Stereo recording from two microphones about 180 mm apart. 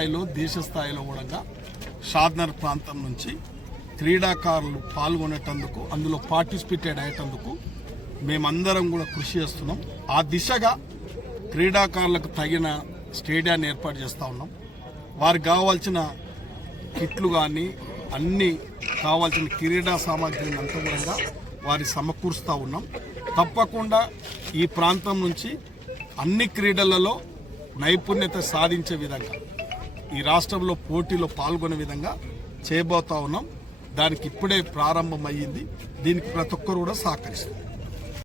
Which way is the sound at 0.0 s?
Centre (ahead or behind).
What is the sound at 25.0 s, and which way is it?
A man's voice, centre (ahead or behind).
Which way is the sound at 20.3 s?
60° right (ahead or behind).